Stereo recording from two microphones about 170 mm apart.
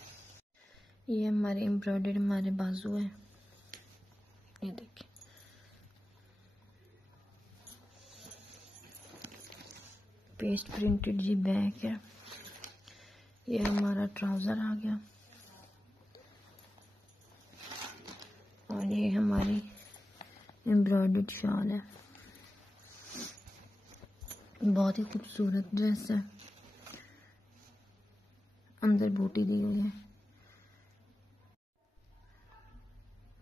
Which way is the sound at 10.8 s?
10° left (ahead or behind).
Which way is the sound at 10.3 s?
10° right (ahead or behind).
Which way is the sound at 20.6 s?
15° left (ahead or behind).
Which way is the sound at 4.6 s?
Centre (ahead or behind).